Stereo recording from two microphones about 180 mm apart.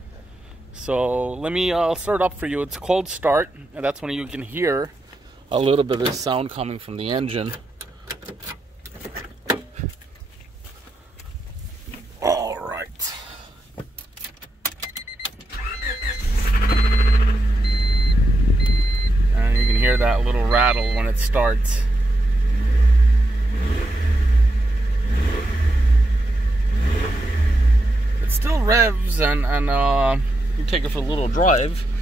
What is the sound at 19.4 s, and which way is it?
Speech, 10° right (ahead or behind).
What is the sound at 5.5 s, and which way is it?
Speech, 30° right (ahead or behind).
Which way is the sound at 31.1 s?
40° left (ahead or behind).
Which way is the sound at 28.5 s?
15° right (ahead or behind).